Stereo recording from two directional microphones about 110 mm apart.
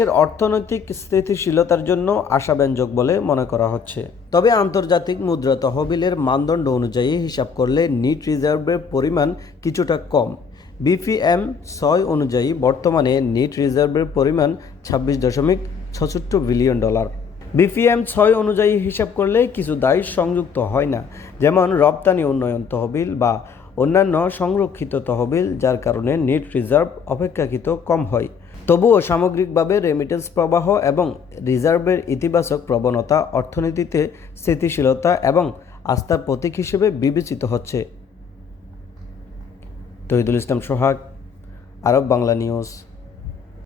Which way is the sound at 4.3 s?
35° left (ahead or behind).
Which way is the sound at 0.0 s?
20° left (ahead or behind).